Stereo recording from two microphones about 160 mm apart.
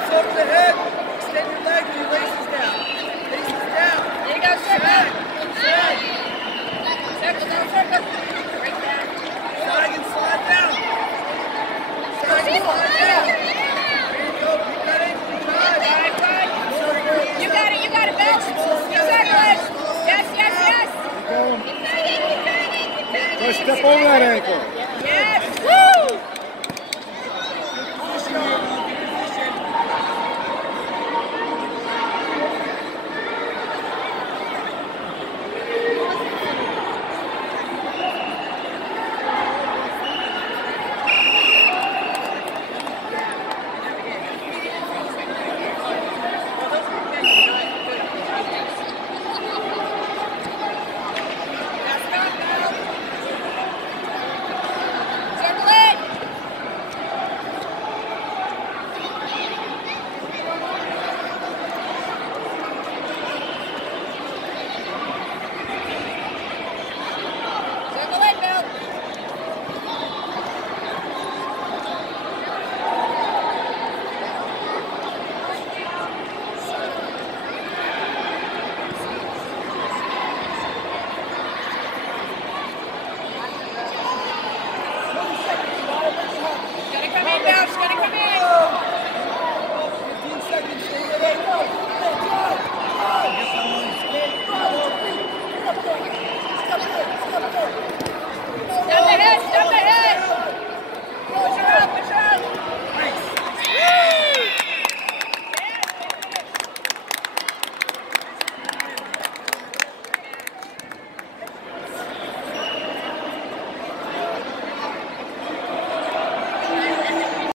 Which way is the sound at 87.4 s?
65° right (ahead or behind).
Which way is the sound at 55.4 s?
60° right (ahead or behind).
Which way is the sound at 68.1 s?
55° right (ahead or behind).